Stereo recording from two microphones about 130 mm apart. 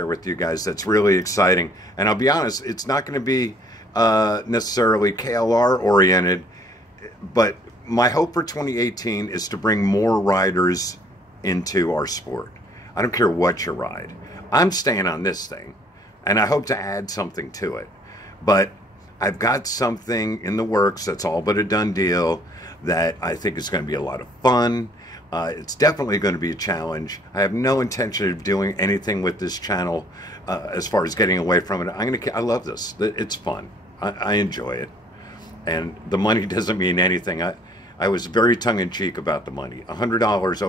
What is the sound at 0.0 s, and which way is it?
Speech, 30° left (ahead or behind).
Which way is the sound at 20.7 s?
30° left (ahead or behind).